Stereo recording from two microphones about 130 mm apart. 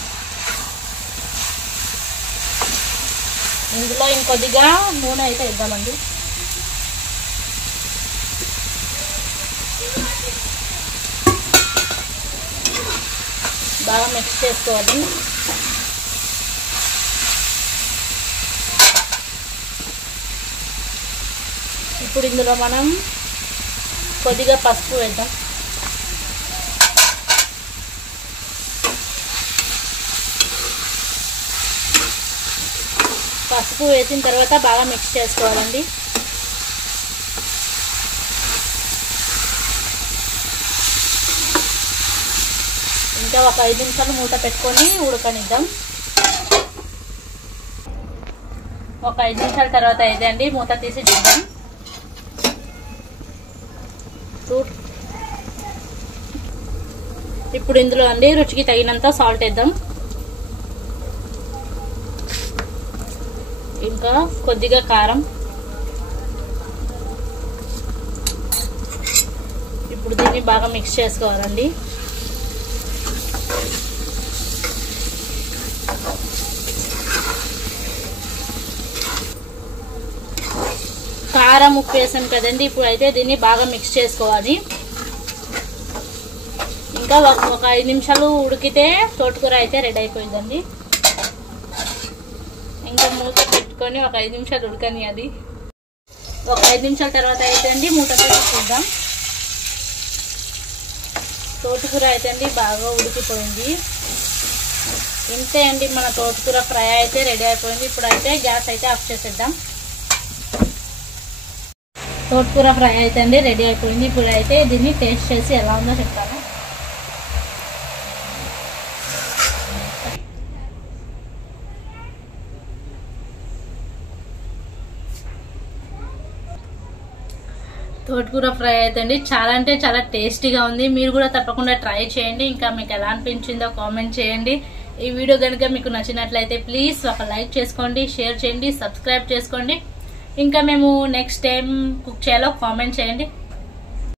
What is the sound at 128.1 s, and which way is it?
A woman's voice, 5° left (ahead or behind).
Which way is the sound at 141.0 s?
5° left (ahead or behind).